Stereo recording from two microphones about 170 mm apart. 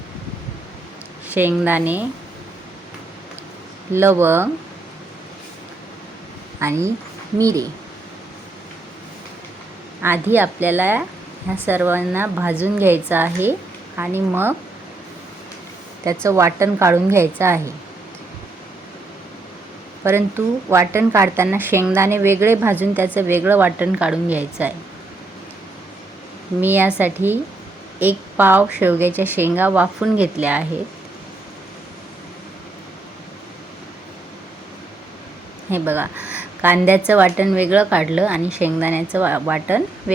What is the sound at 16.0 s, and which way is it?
A woman's voice, 15° right (ahead or behind).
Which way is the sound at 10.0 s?
10° right (ahead or behind).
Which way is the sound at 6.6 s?
15° right (ahead or behind).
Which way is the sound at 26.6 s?
10° right (ahead or behind).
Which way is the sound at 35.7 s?
10° right (ahead or behind).